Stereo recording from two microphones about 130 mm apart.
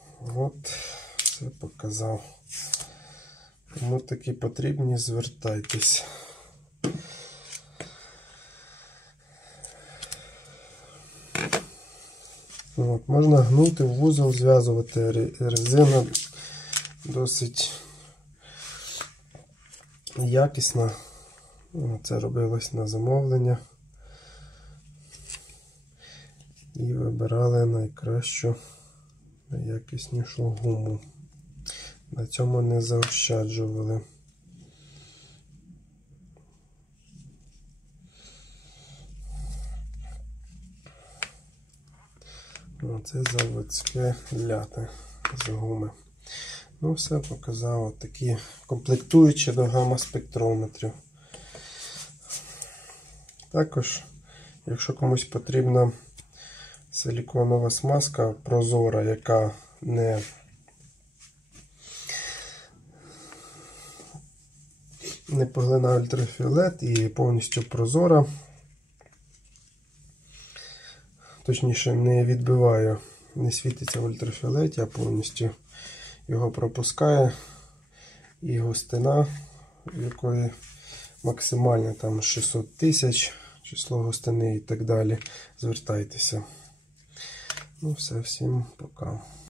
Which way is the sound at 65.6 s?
15° left (ahead or behind).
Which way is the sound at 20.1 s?
40° left (ahead or behind).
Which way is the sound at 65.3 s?
Centre (ahead or behind).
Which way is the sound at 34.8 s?
25° left (ahead or behind).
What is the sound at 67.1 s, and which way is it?
Speech, 20° left (ahead or behind).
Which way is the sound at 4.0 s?
20° left (ahead or behind).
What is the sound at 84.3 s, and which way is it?
Speech, 5° left (ahead or behind).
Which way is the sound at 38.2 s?
25° left (ahead or behind).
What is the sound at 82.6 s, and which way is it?
Speech, 20° left (ahead or behind).